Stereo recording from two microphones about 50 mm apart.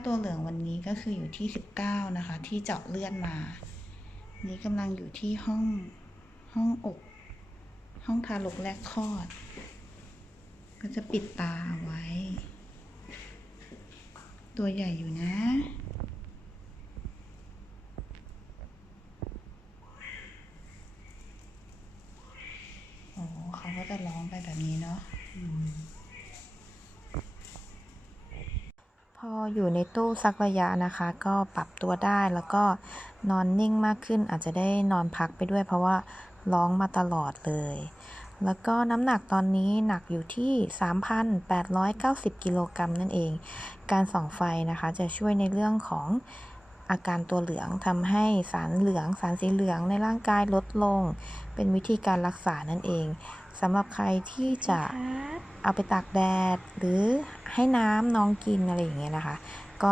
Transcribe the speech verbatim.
ตัวเหลืองวันนี้ก็คืออยู่ที่สิบเก้านะคะที่เจาะเลือดมานี้กำลังอยู่ที่ห้องห้องอกห้องทารกแรกคลอดก็จะปิดตาไว้ตัวใหญ่อยู่นะโอ้เขาก็จะร้องไปแบบนี้เนาะพออยู่ในตู้สักระยะนะคะก็ปรับตัวได้แล้วก็นอนนิ่งมากขึ้นอาจจะได้นอนพักไปด้วยเพราะว่าร้องมาตลอดเลยแล้วก็น้ำหนักตอนนี้หนักอยู่ที่ สามพันแปดร้อยเก้าสิบ กิโลกรัมนั่นเองการส่องไฟนะคะจะช่วยในเรื่องของอาการตัวเหลืองทำให้สารเหลืองสารสีเหลืองในร่างกายลดลงเป็นวิธีการรักษานั่นเองสำหรับใครที่จะเอาไปตากแดดหรือให้น้ำน้องกินอะไรอย่างเงี้ยนะคะ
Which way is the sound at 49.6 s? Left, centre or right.
Centre.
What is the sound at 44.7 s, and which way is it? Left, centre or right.
Speech, left.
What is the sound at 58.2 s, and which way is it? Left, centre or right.
Speech, centre.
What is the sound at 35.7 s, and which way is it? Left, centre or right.
Speech, left.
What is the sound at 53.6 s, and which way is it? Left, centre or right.
Speech, centre.